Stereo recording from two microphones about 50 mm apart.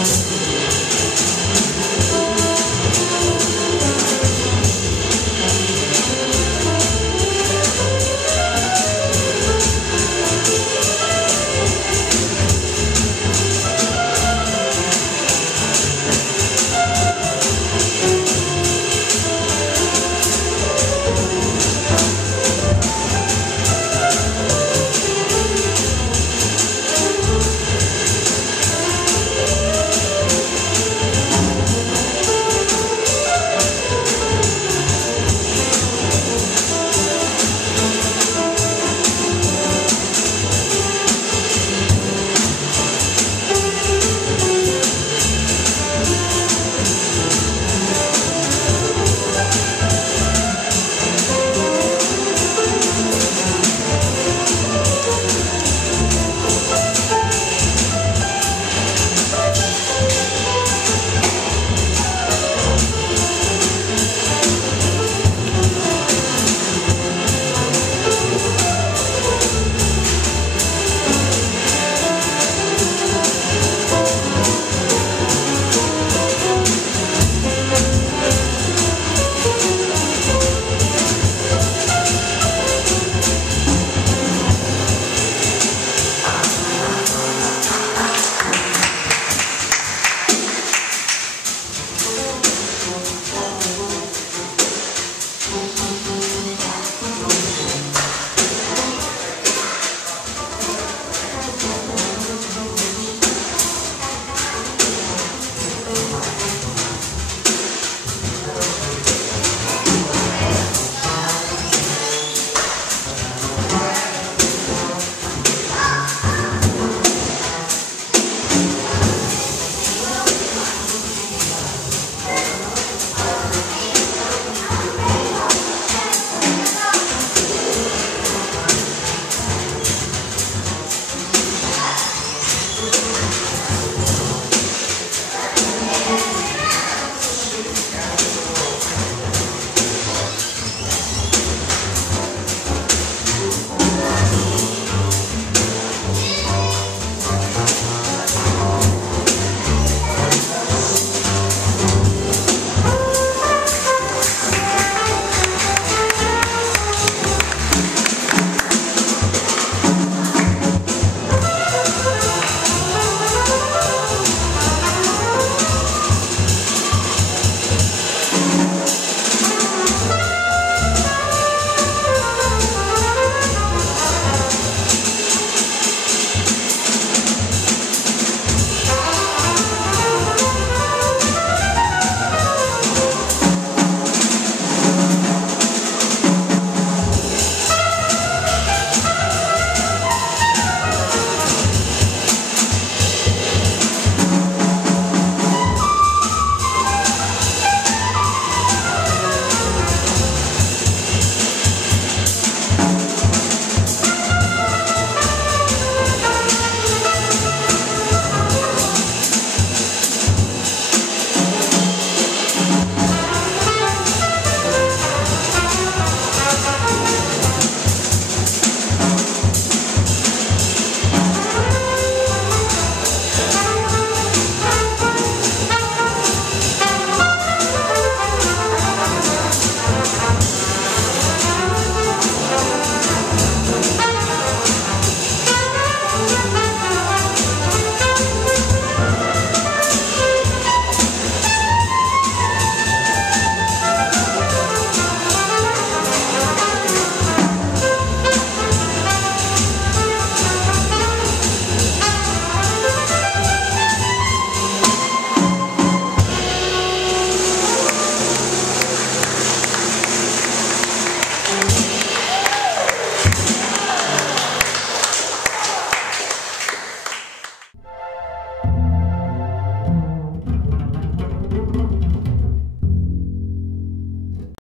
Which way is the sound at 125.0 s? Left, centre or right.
Centre.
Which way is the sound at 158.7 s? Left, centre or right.
Centre.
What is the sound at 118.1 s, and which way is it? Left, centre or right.
Music, centre.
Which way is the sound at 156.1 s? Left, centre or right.
Right.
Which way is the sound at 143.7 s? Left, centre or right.
Centre.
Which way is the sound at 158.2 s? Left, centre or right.
Centre.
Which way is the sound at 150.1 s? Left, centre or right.
Centre.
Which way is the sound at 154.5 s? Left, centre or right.
Centre.